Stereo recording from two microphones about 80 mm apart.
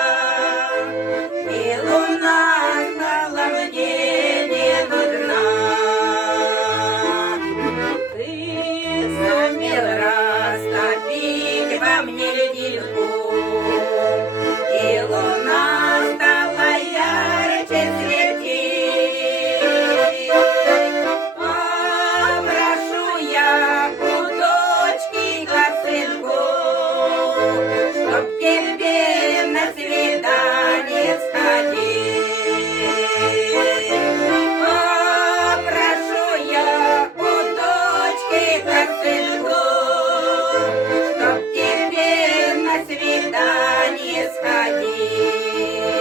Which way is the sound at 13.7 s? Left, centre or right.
Right.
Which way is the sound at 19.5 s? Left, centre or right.
Right.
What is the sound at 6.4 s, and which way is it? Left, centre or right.
Music, left.